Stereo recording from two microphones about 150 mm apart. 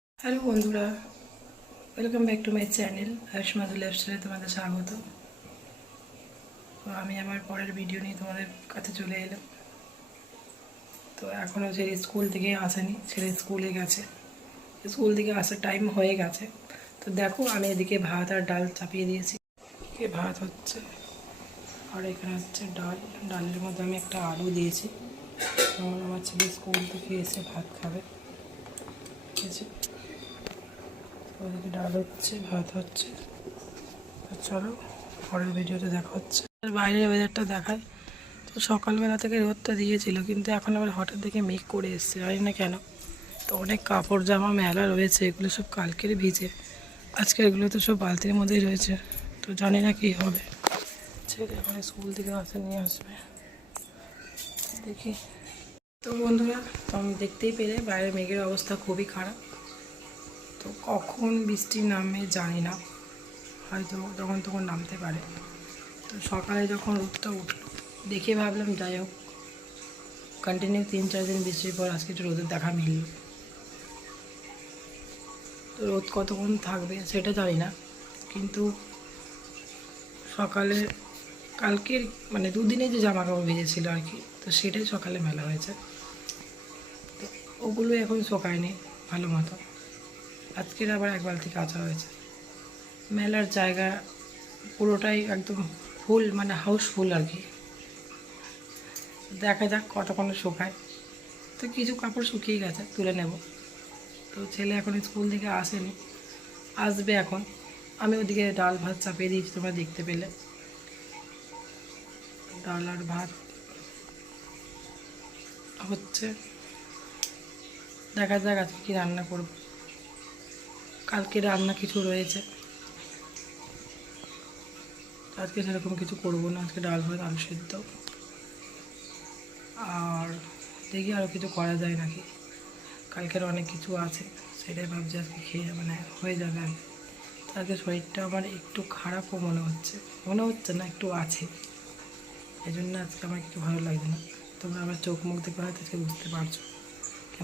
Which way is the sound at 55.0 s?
5° left (ahead or behind).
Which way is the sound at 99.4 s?
10° left (ahead or behind).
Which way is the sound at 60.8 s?
10° left (ahead or behind).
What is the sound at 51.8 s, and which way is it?
Speech, 5° left (ahead or behind).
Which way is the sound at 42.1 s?
5° left (ahead or behind).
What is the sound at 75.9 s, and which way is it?
Speech, 10° left (ahead or behind).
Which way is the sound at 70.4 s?
10° left (ahead or behind).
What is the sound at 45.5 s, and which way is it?
Speech, 35° left (ahead or behind).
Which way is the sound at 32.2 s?
10° left (ahead or behind).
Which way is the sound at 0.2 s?
Centre (ahead or behind).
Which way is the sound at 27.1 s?
Centre (ahead or behind).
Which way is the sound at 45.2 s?
15° left (ahead or behind).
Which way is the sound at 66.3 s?
5° left (ahead or behind).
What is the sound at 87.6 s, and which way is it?
Speech, 5° left (ahead or behind).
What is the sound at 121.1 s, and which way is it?
Speech, 5° left (ahead or behind).